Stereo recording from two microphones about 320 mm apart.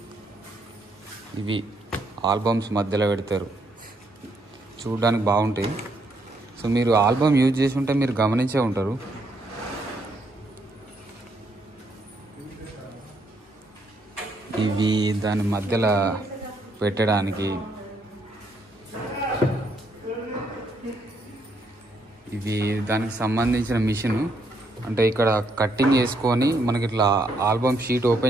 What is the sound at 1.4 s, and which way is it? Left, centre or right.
A man's voice, centre.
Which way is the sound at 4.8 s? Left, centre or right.
Centre.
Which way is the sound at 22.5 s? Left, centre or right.
Right.